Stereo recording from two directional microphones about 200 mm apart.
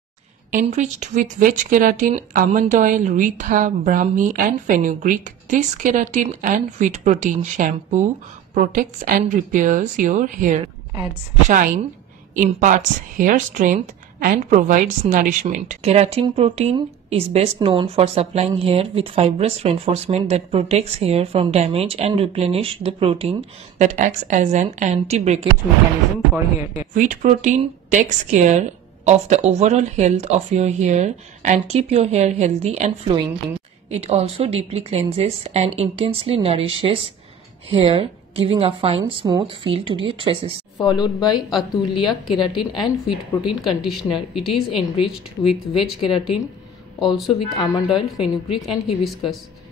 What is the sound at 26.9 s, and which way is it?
A woman's voice, 40° right (ahead or behind).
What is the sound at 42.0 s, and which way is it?
Speech, centre (ahead or behind).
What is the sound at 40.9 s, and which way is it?
A woman's voice, 20° left (ahead or behind).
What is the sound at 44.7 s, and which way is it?
A woman's voice, 25° left (ahead or behind).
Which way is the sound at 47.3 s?
20° left (ahead or behind).